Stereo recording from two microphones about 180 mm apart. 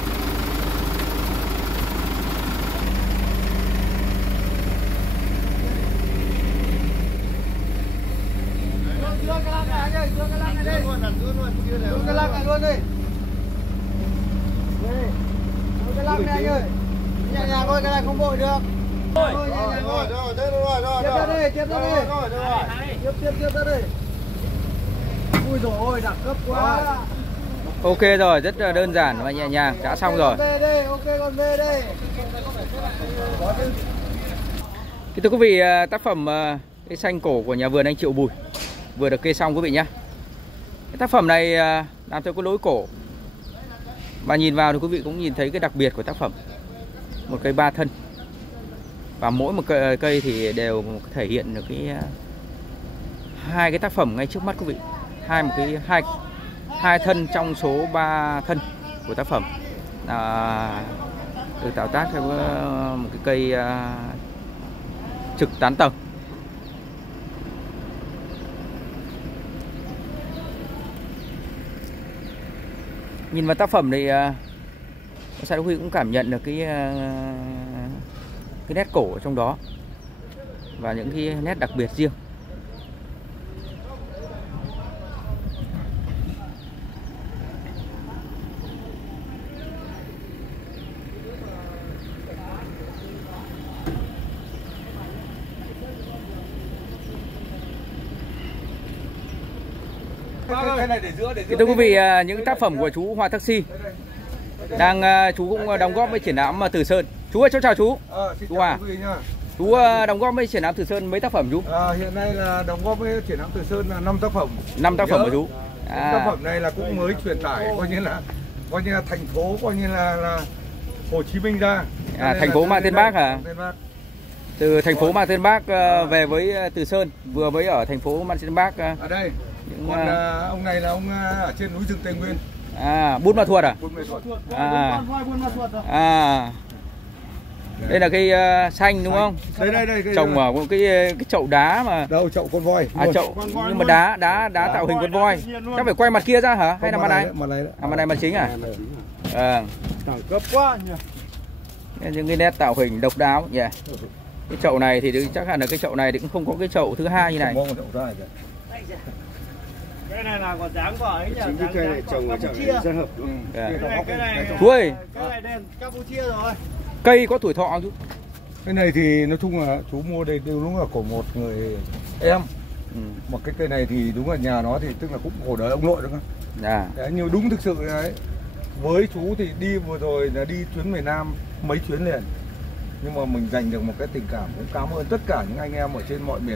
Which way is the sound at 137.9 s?
Centre (ahead or behind).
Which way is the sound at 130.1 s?
75° right (ahead or behind).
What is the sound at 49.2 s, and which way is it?
Speech, centre (ahead or behind).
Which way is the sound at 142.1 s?
45° left (ahead or behind).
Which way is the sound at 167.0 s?
10° right (ahead or behind).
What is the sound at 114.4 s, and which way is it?
Speech, centre (ahead or behind).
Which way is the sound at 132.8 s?
10° right (ahead or behind).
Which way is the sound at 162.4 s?
50° left (ahead or behind).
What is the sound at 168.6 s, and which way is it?
Speech, 55° left (ahead or behind).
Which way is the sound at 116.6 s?
10° right (ahead or behind).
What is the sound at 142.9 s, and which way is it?
Speech, 5° right (ahead or behind).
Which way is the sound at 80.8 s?
5° right (ahead or behind).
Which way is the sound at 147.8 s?
15° right (ahead or behind).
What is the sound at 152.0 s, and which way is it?
Speech, 15° right (ahead or behind).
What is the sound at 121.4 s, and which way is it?
Speech, 5° right (ahead or behind).